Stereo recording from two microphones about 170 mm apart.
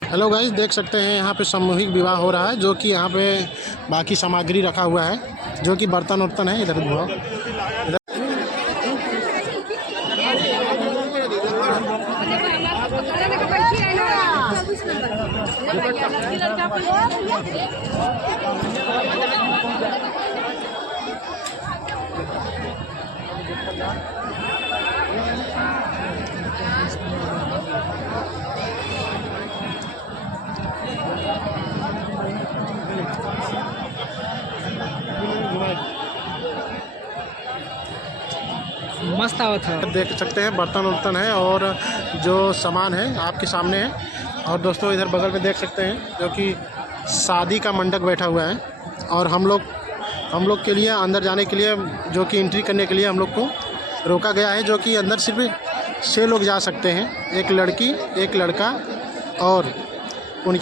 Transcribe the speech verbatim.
Hello guys, देख सकते हैं यहाँ पे सामूहिक विवाह हो रहा है, जो कि यहाँ पे बाकी सामग्री रखा हुआ है, जो कि बर्तन वर्तन है। इधर इधर मस्त आवत है। देख सकते हैं बर्तन वर्तन है और जो सामान है आपके सामने है। और दोस्तों इधर बगल में देख सकते हैं जो कि शादी का मंडप बैठा हुआ है। और हम लोग हम लोग के लिए अंदर जाने के लिए, जो कि एंट्री करने के लिए हम लोग को रोका गया है, जो कि अंदर सिर्फ छः लोग जा सकते हैं, एक लड़की एक लड़का और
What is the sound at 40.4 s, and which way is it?
A man's voice, 15° left (ahead or behind).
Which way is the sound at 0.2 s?
30° left (ahead or behind).